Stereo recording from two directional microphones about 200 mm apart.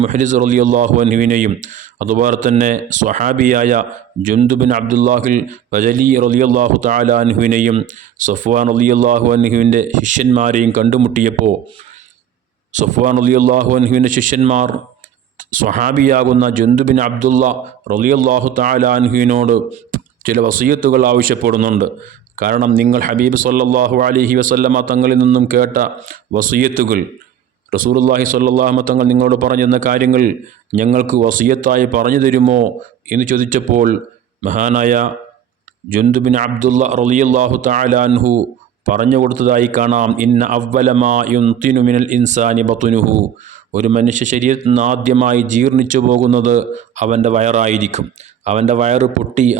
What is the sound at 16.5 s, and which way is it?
A man's voice, 40° right (ahead or behind).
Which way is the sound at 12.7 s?
40° right (ahead or behind).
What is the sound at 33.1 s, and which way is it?
Speech, 40° right (ahead or behind).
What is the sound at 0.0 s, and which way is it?
Speech, 40° right (ahead or behind).